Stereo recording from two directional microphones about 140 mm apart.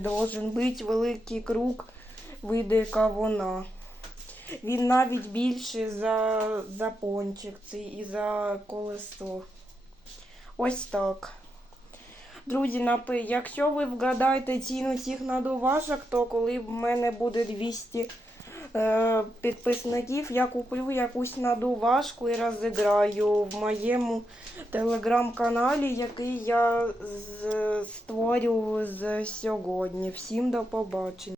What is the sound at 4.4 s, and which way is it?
Speech, 15° left (ahead or behind).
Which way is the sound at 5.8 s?
10° right (ahead or behind).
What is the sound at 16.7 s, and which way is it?
Speech, 15° left (ahead or behind).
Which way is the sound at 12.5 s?
10° left (ahead or behind).